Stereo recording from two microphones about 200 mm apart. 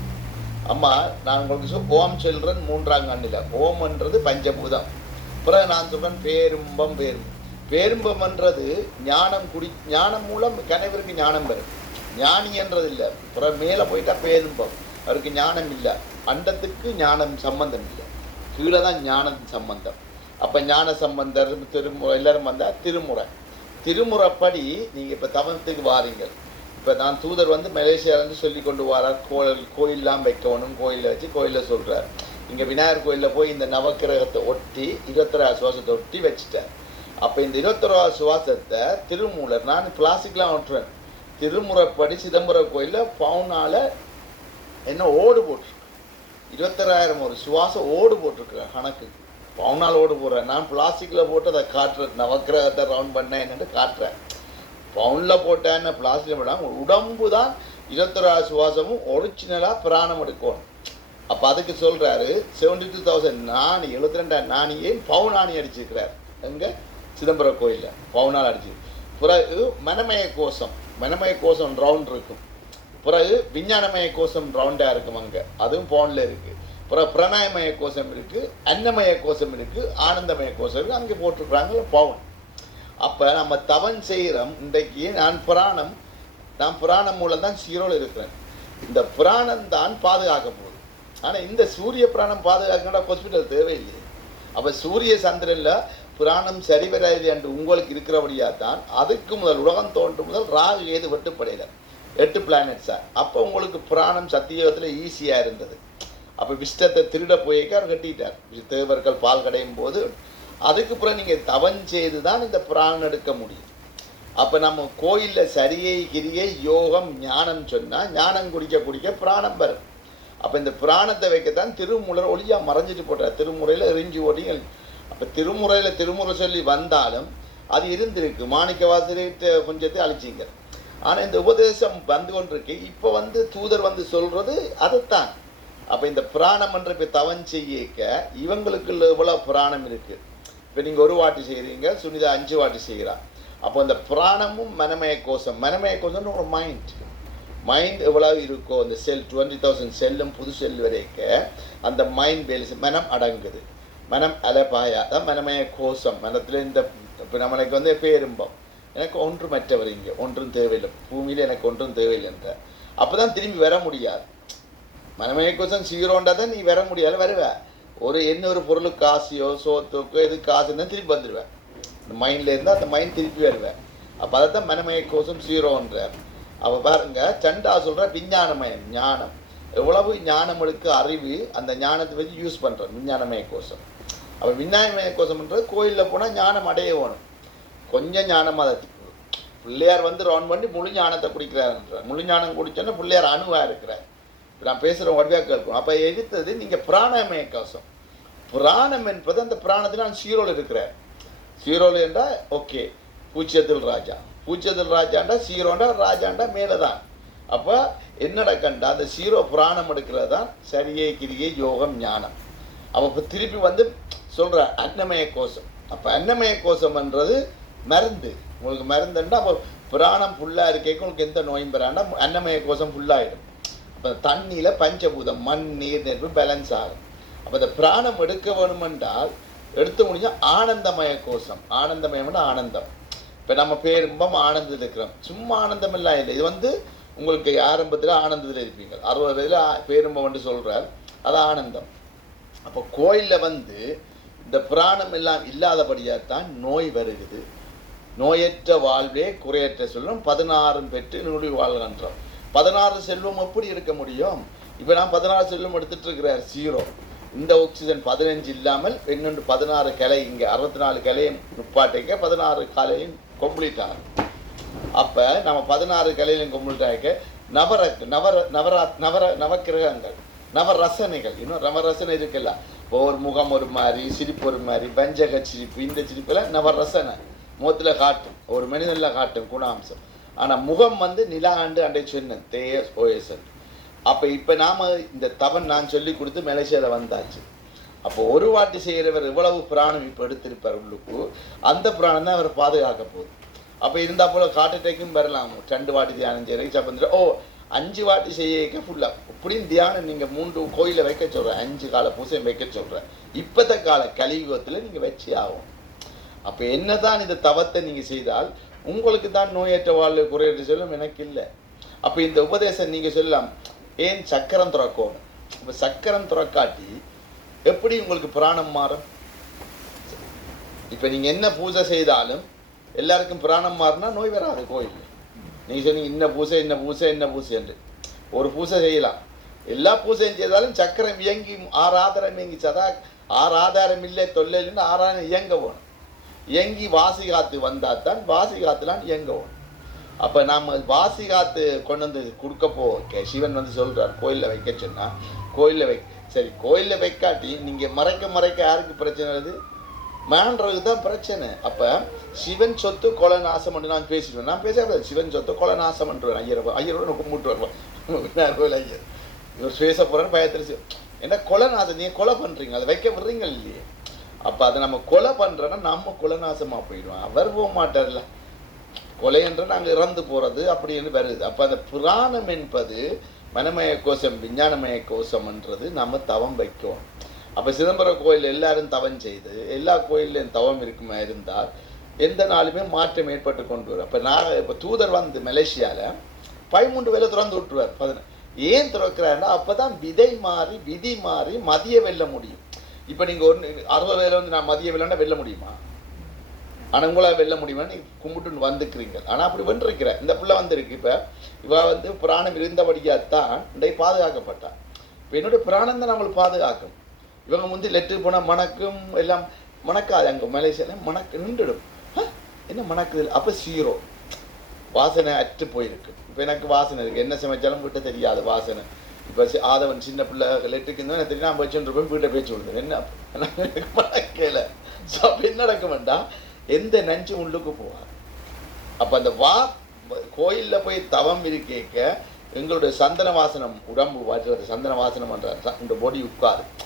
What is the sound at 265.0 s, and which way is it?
A man's voice, 25° left (ahead or behind).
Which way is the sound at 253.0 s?
25° left (ahead or behind).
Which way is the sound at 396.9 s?
25° left (ahead or behind).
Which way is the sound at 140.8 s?
25° left (ahead or behind).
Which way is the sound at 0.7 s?
25° left (ahead or behind).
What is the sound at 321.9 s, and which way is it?
A man's voice, 25° left (ahead or behind).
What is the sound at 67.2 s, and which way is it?
A man's voice, 30° left (ahead or behind).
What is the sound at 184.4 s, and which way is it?
Speech, 25° left (ahead or behind).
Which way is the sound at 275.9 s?
30° left (ahead or behind).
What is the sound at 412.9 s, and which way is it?
A man's voice, 25° left (ahead or behind).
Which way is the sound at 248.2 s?
25° left (ahead or behind).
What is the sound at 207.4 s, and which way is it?
A man's voice, 30° left (ahead or behind).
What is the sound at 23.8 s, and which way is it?
Speech, 25° left (ahead or behind).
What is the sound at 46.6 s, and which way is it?
A man's voice, 25° left (ahead or behind).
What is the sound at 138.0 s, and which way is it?
Speech, 25° left (ahead or behind).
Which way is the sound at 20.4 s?
25° left (ahead or behind).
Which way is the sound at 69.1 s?
25° left (ahead or behind).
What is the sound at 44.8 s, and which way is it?
Speech, 25° left (ahead or behind).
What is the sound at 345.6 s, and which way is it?
A man's voice, 25° left (ahead or behind).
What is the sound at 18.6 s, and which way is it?
A man's voice, 25° left (ahead or behind).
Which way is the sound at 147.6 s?
25° left (ahead or behind).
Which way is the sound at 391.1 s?
25° left (ahead or behind).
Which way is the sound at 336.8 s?
25° left (ahead or behind).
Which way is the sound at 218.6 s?
30° left (ahead or behind).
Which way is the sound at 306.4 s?
25° left (ahead or behind).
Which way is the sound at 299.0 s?
25° left (ahead or behind).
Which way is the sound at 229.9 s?
25° left (ahead or behind).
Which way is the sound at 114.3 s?
25° left (ahead or behind).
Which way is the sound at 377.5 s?
25° left (ahead or behind).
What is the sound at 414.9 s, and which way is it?
A man's voice, 25° left (ahead or behind).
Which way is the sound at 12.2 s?
25° left (ahead or behind).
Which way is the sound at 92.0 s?
25° left (ahead or behind).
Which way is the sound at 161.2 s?
30° left (ahead or behind).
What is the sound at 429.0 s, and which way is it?
A man's voice, 25° left (ahead or behind).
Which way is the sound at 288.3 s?
25° left (ahead or behind).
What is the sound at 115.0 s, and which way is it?
Speech, 25° left (ahead or behind).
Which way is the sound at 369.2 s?
25° left (ahead or behind).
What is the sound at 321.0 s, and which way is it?
Speech, 25° left (ahead or behind).